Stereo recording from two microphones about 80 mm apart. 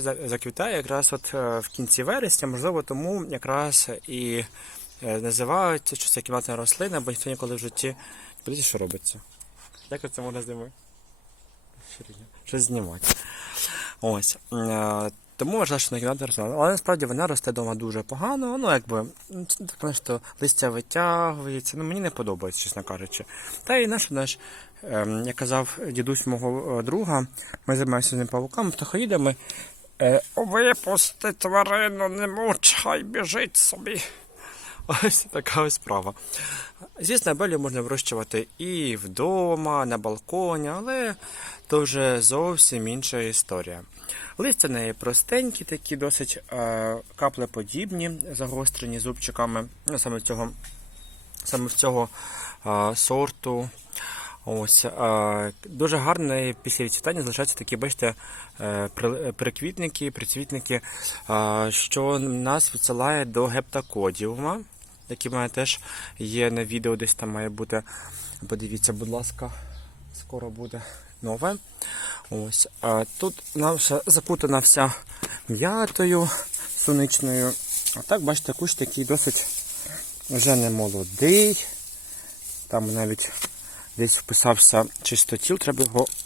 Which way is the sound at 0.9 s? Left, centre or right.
Centre.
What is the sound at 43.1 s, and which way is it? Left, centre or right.
Speech, centre.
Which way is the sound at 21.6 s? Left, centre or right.
Right.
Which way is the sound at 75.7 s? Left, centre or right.
Right.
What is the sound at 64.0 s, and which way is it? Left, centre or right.
Speech, centre.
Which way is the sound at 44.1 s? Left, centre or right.
Right.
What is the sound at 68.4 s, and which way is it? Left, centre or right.
Speech, right.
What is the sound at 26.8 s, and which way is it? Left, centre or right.
Speech, right.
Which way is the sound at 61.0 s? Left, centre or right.
Right.